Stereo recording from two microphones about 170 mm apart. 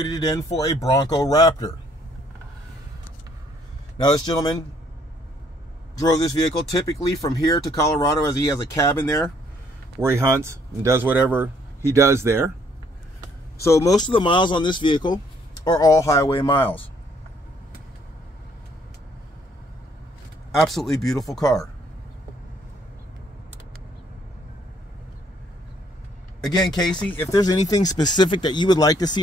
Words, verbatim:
traded in for a Bronco Raptor. Now this gentleman drove this vehicle typically from here to Colorado, as he has a cabin there where he hunts and does whatever he does there. So most of the miles on this vehicle are all highway miles. Absolutely beautiful car. Again, Casey, if there's anything specific that you would like to see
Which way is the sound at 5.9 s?
20° left (ahead or behind).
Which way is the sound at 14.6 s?
25° left (ahead or behind).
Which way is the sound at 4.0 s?
25° left (ahead or behind).